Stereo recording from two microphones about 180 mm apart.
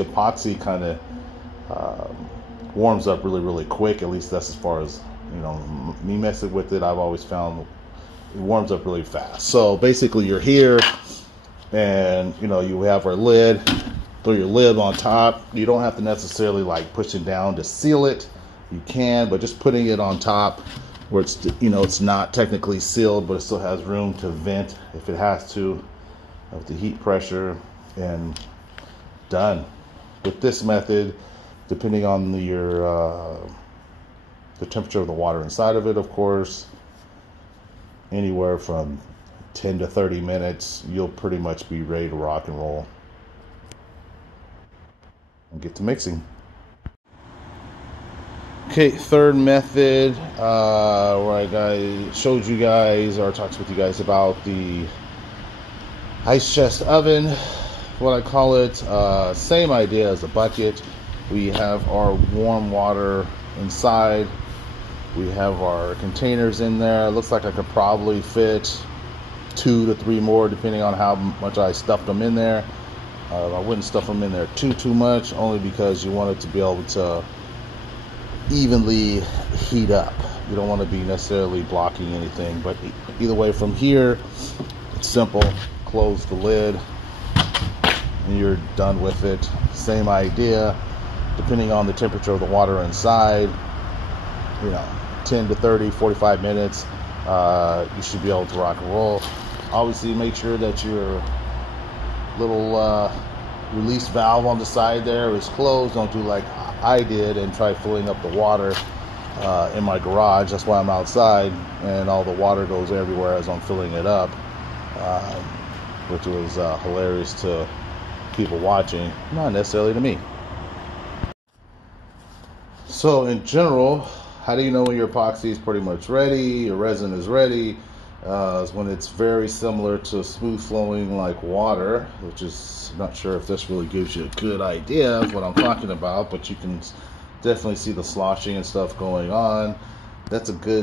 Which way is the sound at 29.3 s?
20° right (ahead or behind).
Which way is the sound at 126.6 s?
15° right (ahead or behind).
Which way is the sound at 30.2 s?
30° right (ahead or behind).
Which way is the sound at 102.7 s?
30° right (ahead or behind).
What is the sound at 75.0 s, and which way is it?
Speech, 30° right (ahead or behind).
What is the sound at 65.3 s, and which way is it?
Speech, 25° right (ahead or behind).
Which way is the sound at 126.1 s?
25° right (ahead or behind).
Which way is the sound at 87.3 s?
5° right (ahead or behind).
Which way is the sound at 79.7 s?
25° right (ahead or behind).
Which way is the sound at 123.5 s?
25° right (ahead or behind).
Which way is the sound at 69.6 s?
30° right (ahead or behind).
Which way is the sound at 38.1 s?
40° right (ahead or behind).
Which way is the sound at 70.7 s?
25° right (ahead or behind).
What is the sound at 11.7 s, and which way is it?
Speech, 20° right (ahead or behind).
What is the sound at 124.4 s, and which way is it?
Speech, 35° right (ahead or behind).